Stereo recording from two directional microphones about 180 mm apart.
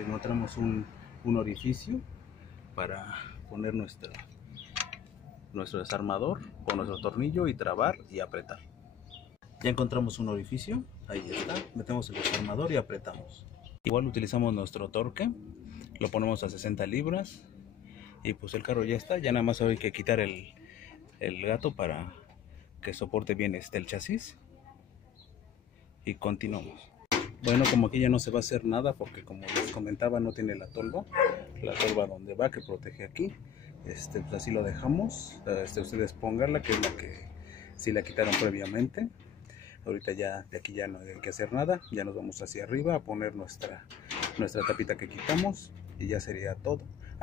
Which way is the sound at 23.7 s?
45° left (ahead or behind).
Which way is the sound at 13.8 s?
55° left (ahead or behind).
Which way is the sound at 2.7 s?
25° left (ahead or behind).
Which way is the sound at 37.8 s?
25° left (ahead or behind).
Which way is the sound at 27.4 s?
40° left (ahead or behind).